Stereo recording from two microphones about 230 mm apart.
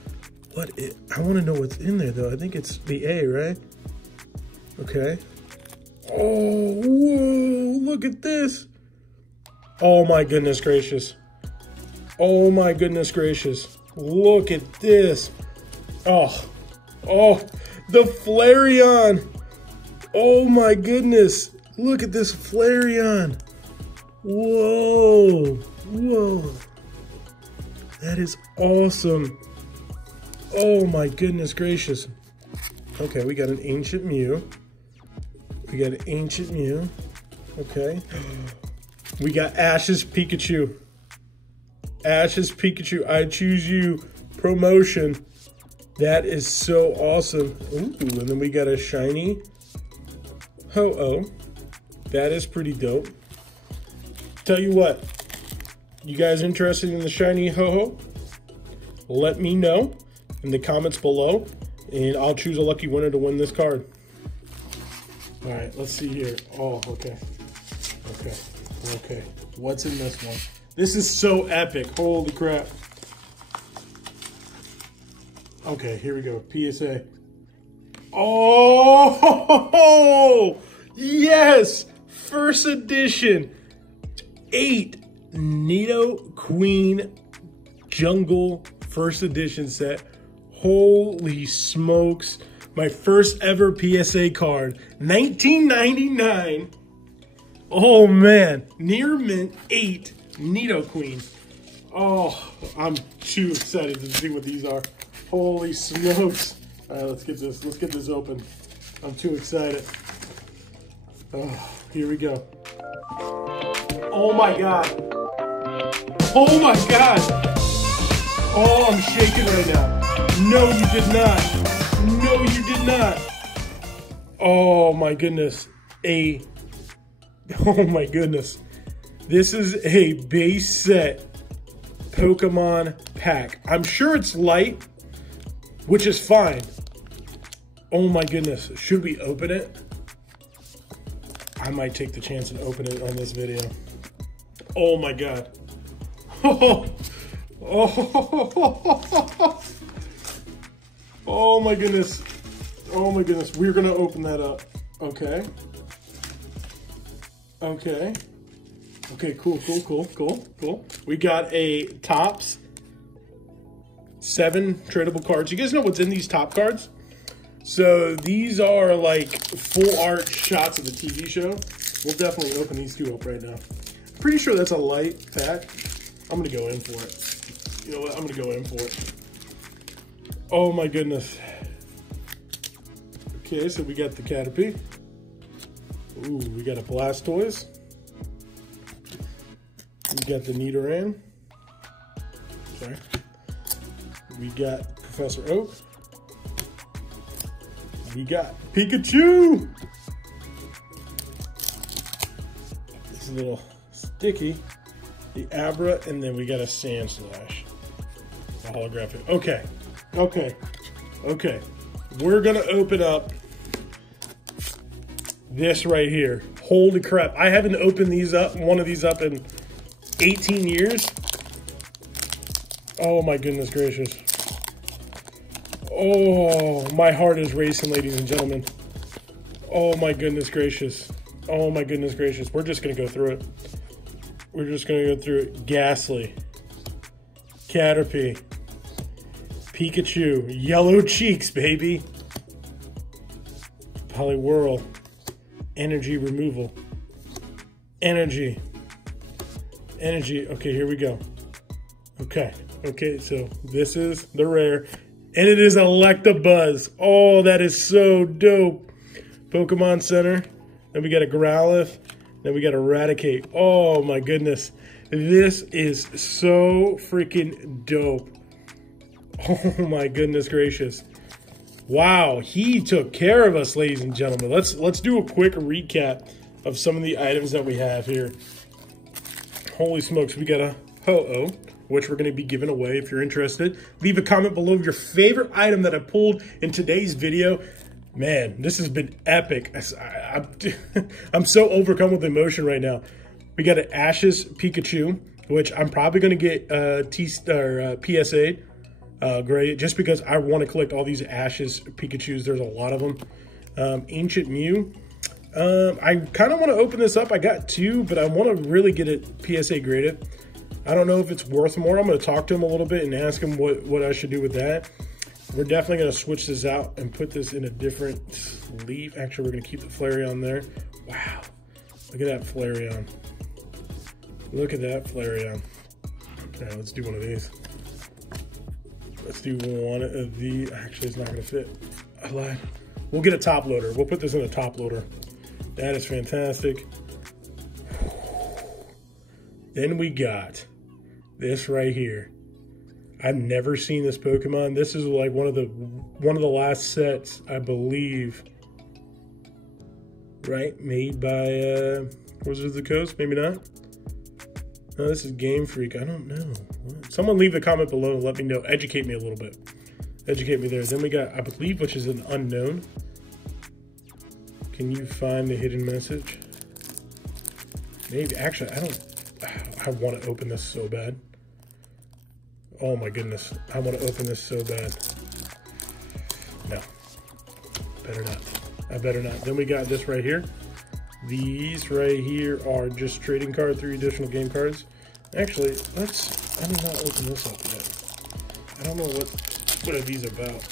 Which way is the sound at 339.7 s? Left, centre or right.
Centre.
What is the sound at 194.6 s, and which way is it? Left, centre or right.
Speech, centre.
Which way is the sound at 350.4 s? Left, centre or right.
Centre.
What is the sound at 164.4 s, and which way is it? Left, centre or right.
Speech, centre.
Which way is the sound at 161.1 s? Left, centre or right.
Centre.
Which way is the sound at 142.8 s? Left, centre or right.
Centre.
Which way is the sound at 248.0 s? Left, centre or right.
Centre.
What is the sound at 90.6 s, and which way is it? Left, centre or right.
Speech, centre.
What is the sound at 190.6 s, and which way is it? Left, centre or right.
Speech, centre.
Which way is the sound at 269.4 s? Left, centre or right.
Centre.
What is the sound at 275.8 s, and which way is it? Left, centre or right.
A man's voice, centre.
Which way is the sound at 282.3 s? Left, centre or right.
Centre.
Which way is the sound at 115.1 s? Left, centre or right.
Centre.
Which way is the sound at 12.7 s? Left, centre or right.
Centre.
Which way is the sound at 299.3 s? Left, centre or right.
Centre.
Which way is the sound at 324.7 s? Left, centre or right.
Centre.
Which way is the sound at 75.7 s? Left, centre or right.
Centre.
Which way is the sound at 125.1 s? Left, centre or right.
Centre.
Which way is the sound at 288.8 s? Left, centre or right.
Centre.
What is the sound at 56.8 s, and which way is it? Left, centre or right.
Speech, centre.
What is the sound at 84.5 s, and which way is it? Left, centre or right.
Speech, centre.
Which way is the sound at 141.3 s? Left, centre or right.
Centre.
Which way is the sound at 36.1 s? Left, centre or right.
Centre.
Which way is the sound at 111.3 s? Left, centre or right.
Centre.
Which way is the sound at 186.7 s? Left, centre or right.
Centre.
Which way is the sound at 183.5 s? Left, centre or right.
Centre.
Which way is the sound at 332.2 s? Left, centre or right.
Centre.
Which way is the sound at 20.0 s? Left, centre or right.
Centre.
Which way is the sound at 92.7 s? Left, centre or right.
Centre.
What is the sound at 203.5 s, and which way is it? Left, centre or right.
Music, centre.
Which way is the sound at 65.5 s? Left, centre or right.
Centre.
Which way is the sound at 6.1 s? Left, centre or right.
Right.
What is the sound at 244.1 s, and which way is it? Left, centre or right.
Speech, centre.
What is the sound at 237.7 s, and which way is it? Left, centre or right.
Speech, centre.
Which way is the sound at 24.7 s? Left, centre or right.
Right.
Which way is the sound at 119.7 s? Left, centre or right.
Centre.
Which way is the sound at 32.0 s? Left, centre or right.
Centre.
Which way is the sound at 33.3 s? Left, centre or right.
Centre.